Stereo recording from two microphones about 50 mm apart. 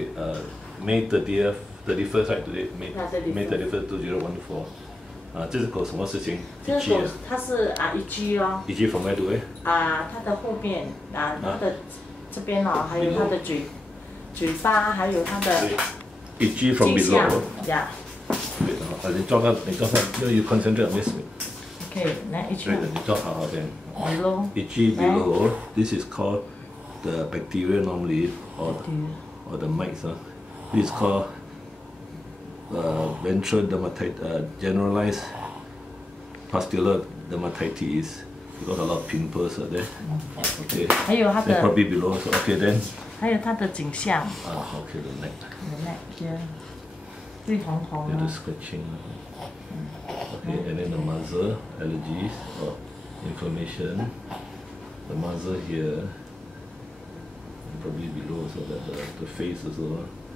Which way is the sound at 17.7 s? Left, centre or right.
Left.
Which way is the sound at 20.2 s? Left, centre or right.
Right.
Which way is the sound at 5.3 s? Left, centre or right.
Centre.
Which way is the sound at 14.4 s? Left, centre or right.
Left.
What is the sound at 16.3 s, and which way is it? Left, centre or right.
Speech, right.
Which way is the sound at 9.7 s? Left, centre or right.
Left.